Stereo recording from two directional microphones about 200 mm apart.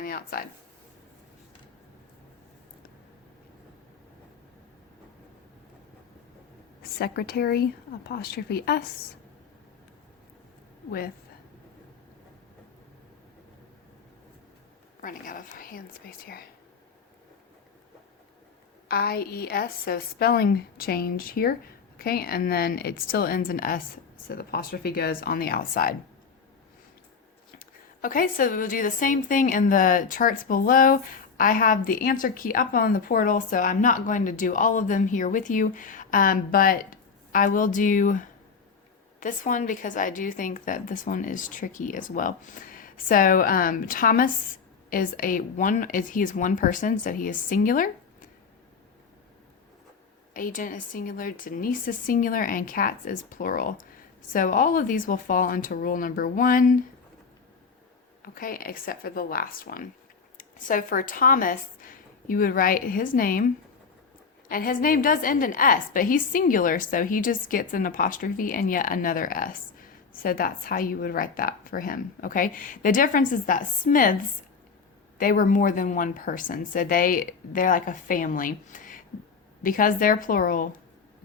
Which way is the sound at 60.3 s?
45° left (ahead or behind).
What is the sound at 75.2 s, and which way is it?
A woman's voice, 45° left (ahead or behind).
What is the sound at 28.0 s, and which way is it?
A woman's voice, 45° left (ahead or behind).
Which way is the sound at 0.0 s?
50° left (ahead or behind).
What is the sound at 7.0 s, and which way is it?
Speech, 50° left (ahead or behind).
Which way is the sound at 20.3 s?
50° left (ahead or behind).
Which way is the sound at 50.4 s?
45° left (ahead or behind).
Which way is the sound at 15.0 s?
40° left (ahead or behind).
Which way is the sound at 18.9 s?
50° left (ahead or behind).